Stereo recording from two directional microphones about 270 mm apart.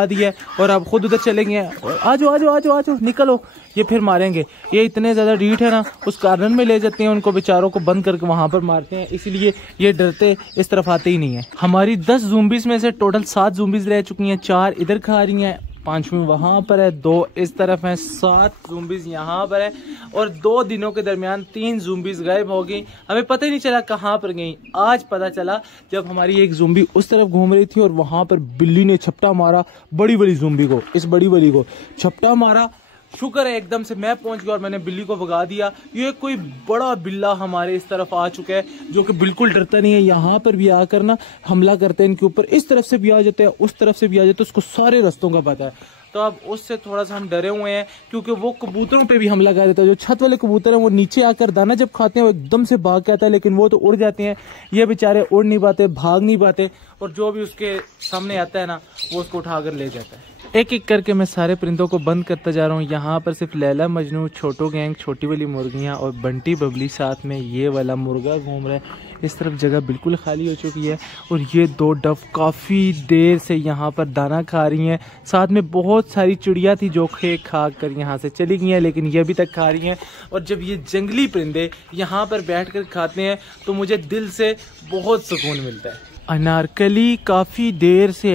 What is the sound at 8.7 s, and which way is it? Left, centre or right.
Speech, right.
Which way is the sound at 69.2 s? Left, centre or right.
Centre.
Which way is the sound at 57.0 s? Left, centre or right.
Centre.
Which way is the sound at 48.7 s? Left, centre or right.
Left.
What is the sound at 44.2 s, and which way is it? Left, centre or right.
Speech, left.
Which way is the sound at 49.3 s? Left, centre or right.
Left.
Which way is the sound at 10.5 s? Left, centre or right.
Centre.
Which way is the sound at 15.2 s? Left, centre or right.
Centre.